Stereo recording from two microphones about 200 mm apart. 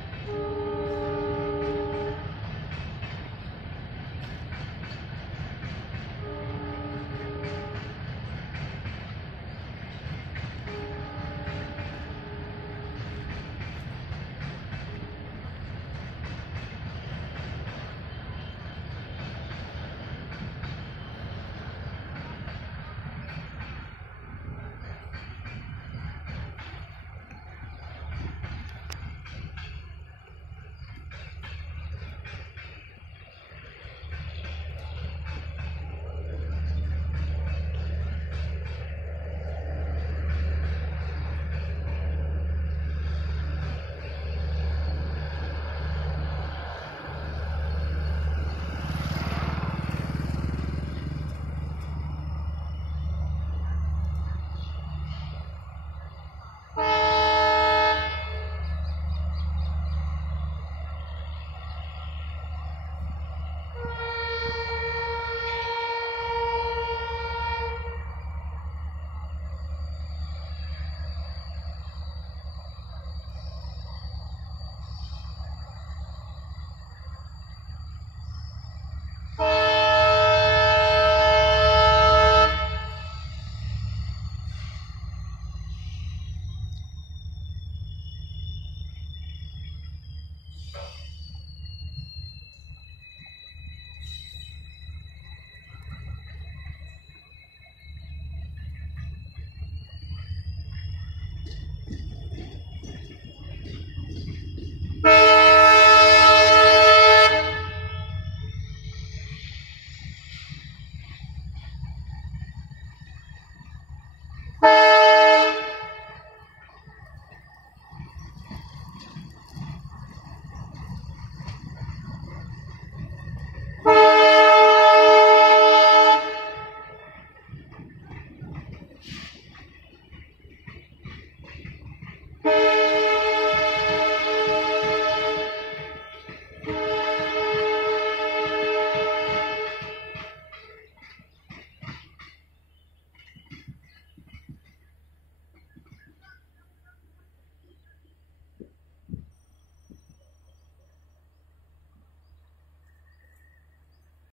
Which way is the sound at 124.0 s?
15° right (ahead or behind).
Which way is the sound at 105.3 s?
45° left (ahead or behind).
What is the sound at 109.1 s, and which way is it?
Music, 35° right (ahead or behind).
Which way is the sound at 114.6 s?
10° left (ahead or behind).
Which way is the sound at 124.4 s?
30° right (ahead or behind).